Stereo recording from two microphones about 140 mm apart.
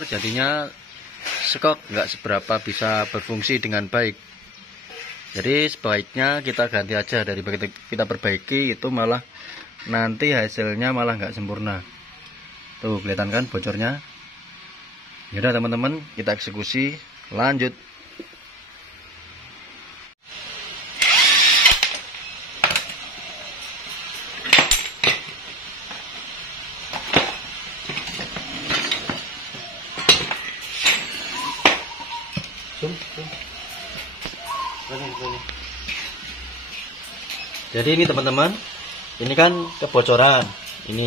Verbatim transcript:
Jadinya skok nggak seberapa bisa berfungsi dengan baik. Jadi sebaiknya kita ganti aja, dari begitu kita perbaiki itu malah nanti hasilnya malah nggak sempurna. Tuh kelihatan kan bocornya. Yaudah teman-teman, kita eksekusi lanjut. Jadi ini teman-teman, ini kan kebocoran ini.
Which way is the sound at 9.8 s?
10° right (ahead or behind).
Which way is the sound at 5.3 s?
10° right (ahead or behind).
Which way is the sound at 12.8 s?
15° right (ahead or behind).